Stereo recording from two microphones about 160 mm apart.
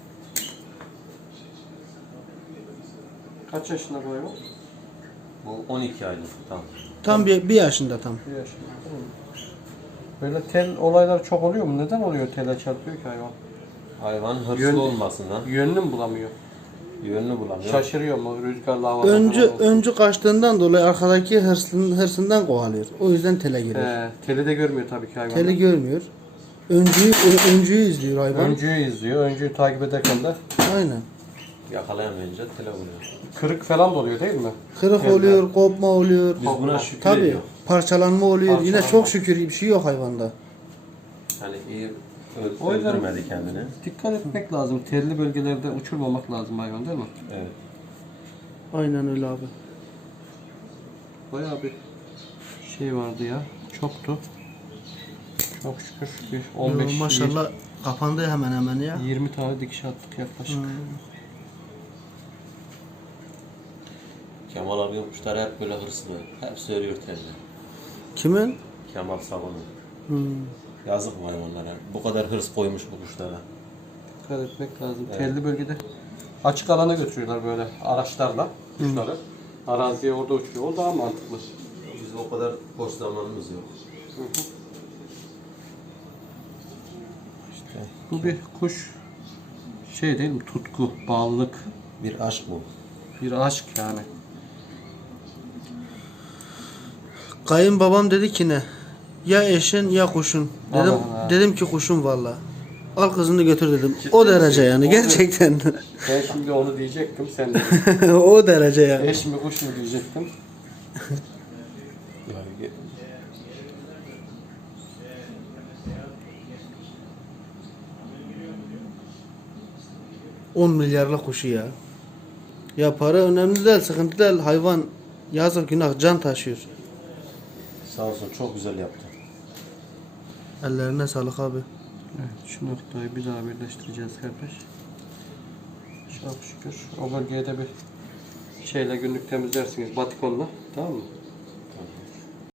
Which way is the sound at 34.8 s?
20° right (ahead or behind).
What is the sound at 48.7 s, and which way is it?
A man's voice, 10° left (ahead or behind).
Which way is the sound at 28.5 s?
20° left (ahead or behind).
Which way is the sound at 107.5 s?
10° right (ahead or behind).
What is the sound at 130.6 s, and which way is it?
Speech, centre (ahead or behind).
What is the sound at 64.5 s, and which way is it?
Speech, 30° right (ahead or behind).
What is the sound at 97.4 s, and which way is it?
A man's voice, centre (ahead or behind).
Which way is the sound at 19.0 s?
35° right (ahead or behind).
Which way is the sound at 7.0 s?
40° right (ahead or behind).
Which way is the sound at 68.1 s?
20° right (ahead or behind).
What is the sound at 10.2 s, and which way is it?
Speech, 15° left (ahead or behind).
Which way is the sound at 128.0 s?
35° right (ahead or behind).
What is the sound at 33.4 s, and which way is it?
Speech, 25° left (ahead or behind).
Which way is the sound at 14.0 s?
35° right (ahead or behind).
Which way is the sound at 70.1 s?
15° right (ahead or behind).